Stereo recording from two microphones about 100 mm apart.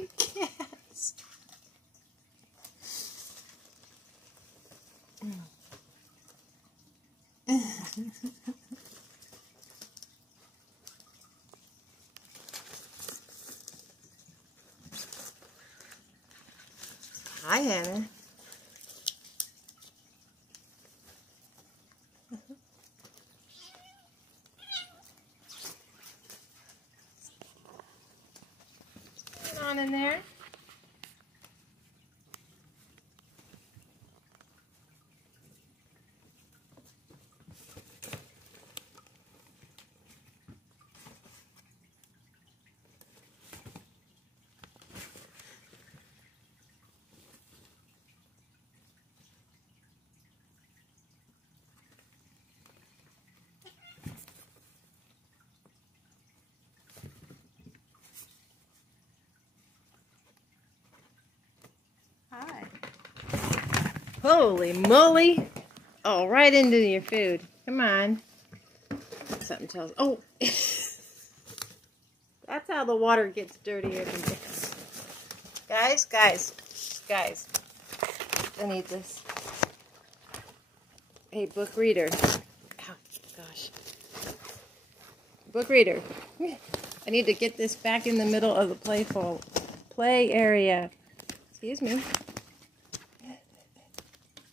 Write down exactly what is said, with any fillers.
Cats. Hi, Hannah. What's going on in there? Holy moly! Oh, right into your food. Come on. Something tells. Oh! That's how the water gets dirtier than this. Guys, guys, guys. I need this. Hey, book reader. Ow, gosh. Book reader. I need to get this back in the middle of the playful play area. Excuse me.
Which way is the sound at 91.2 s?
20° left (ahead or behind).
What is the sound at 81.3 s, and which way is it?
Speech, 5° left (ahead or behind).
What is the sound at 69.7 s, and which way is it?
Speech, 15° left (ahead or behind).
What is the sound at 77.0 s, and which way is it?
Speech, 5° left (ahead or behind).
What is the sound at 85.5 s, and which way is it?
Speech, 10° right (ahead or behind).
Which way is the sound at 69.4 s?
20° left (ahead or behind).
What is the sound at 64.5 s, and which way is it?
A woman's voice, 5° left (ahead or behind).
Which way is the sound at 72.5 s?
Centre (ahead or behind).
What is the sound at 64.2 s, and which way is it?
Speech, 15° left (ahead or behind).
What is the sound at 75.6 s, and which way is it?
Speech, 30° left (ahead or behind).